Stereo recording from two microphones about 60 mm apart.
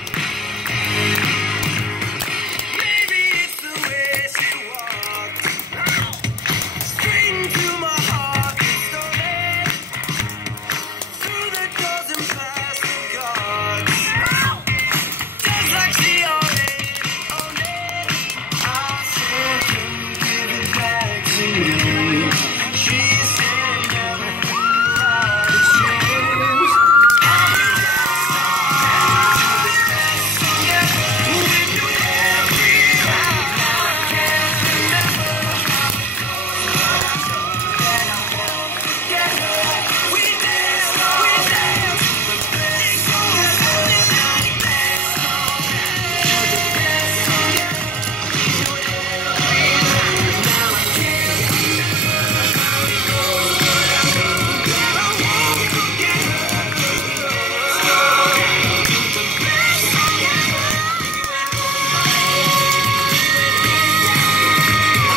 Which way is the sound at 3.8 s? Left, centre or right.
Right.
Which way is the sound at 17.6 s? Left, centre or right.
Right.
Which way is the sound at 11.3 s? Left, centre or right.
Right.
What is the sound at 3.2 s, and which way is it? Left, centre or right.
Music, right.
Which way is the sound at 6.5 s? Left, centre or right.
Right.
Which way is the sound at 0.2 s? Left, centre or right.
Centre.